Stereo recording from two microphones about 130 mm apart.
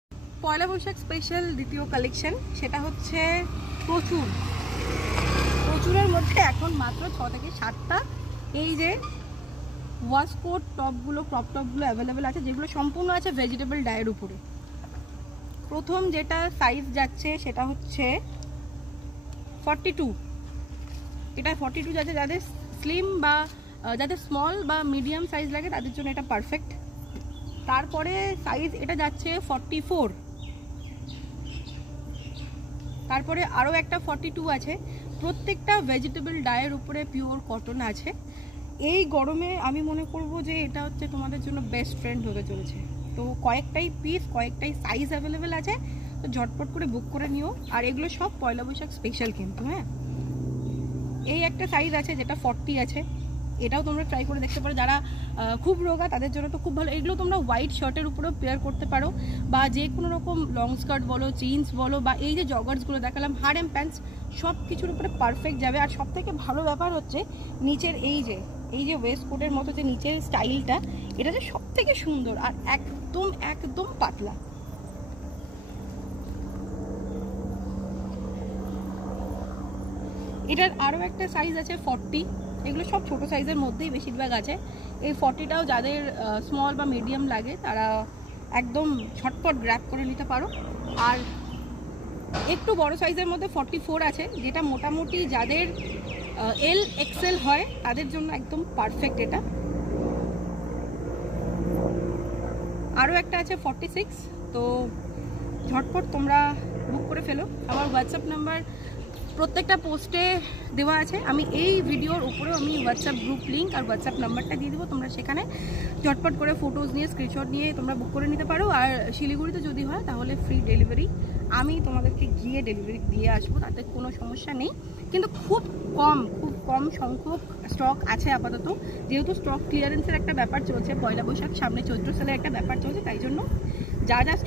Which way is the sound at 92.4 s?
30° right (ahead or behind).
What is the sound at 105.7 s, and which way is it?
Speech, 25° right (ahead or behind).